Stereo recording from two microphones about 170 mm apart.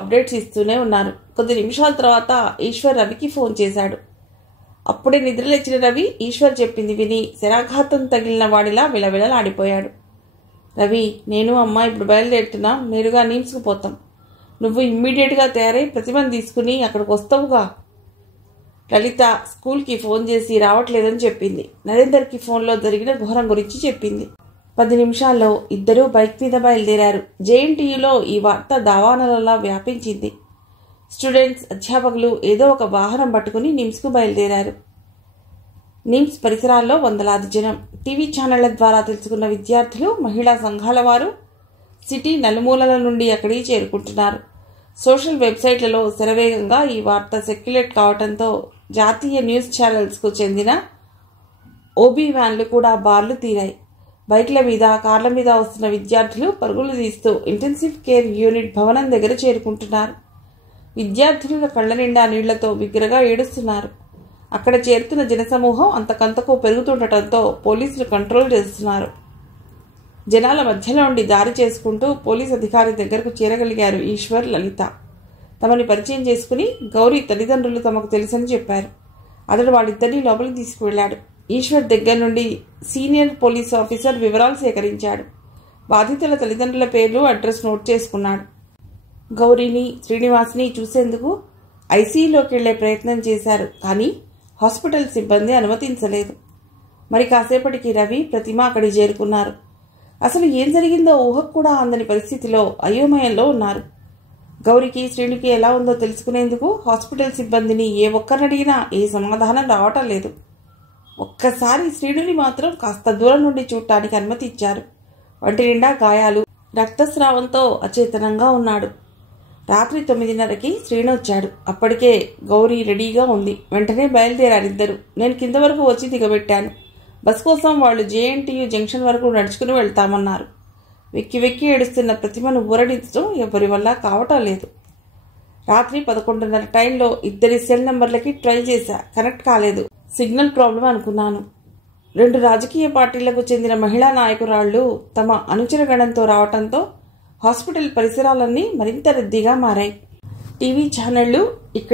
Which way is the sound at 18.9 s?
40° left (ahead or behind).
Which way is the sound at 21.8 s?
40° left (ahead or behind).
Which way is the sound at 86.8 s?
40° left (ahead or behind).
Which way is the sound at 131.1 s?
40° left (ahead or behind).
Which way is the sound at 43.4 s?
35° left (ahead or behind).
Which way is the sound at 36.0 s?
35° left (ahead or behind).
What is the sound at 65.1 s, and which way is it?
Speech, 40° left (ahead or behind).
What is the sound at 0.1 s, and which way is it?
A woman's voice, 40° left (ahead or behind).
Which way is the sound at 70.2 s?
40° left (ahead or behind).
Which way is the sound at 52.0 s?
40° left (ahead or behind).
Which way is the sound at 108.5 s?
40° left (ahead or behind).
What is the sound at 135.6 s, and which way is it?
Speech, 40° left (ahead or behind).